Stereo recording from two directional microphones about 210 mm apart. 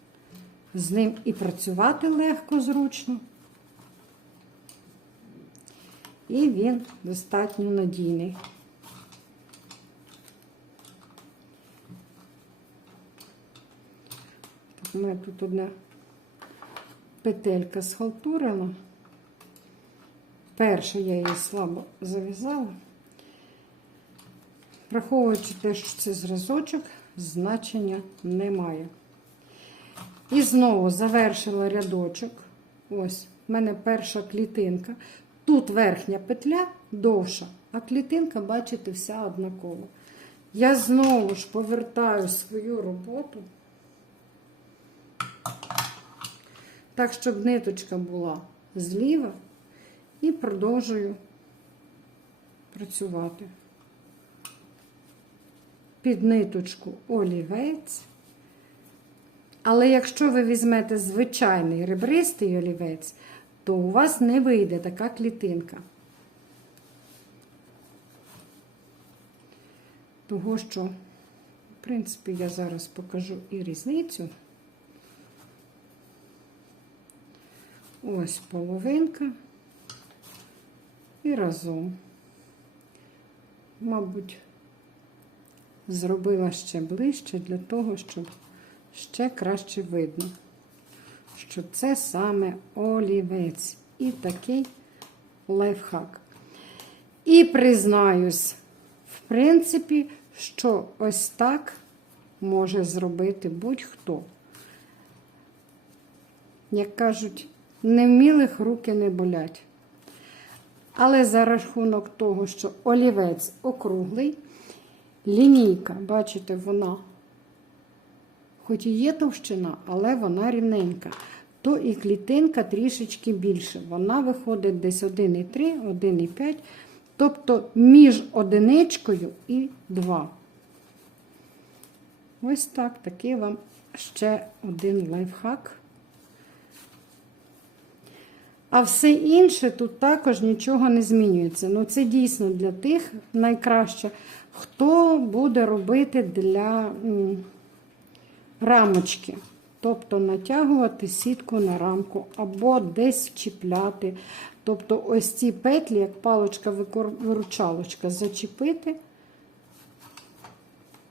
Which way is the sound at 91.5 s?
40° right (ahead or behind).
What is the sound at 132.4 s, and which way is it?
A woman's voice, 40° right (ahead or behind).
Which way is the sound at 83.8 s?
45° right (ahead or behind).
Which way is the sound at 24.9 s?
40° right (ahead or behind).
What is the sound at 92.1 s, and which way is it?
A woman's voice, 40° right (ahead or behind).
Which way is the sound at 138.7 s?
35° right (ahead or behind).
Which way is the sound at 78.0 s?
45° right (ahead or behind).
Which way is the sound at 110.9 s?
40° right (ahead or behind).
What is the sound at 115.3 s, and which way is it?
A woman's voice, 25° right (ahead or behind).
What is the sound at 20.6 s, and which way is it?
A woman's voice, 35° right (ahead or behind).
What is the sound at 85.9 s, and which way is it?
Speech, 40° right (ahead or behind).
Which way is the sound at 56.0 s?
45° right (ahead or behind).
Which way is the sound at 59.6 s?
45° right (ahead or behind).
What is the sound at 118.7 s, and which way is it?
A woman's voice, 40° right (ahead or behind).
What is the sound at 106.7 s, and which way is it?
A woman's voice, 40° right (ahead or behind).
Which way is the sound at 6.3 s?
40° right (ahead or behind).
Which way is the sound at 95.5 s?
40° right (ahead or behind).